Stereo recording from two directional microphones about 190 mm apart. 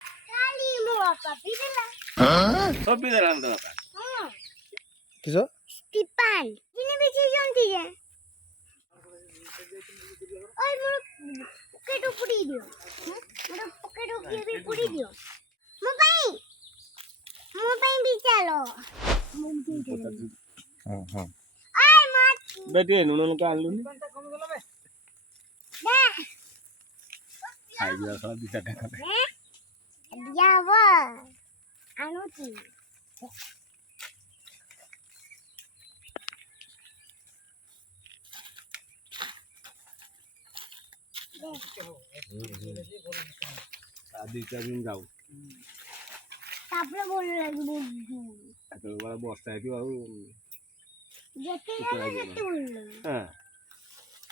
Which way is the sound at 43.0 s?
55° right (ahead or behind).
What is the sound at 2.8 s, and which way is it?
Speech, 35° right (ahead or behind).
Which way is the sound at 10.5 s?
20° left (ahead or behind).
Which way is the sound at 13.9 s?
5° left (ahead or behind).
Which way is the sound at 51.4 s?
5° left (ahead or behind).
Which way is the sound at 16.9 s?
30° right (ahead or behind).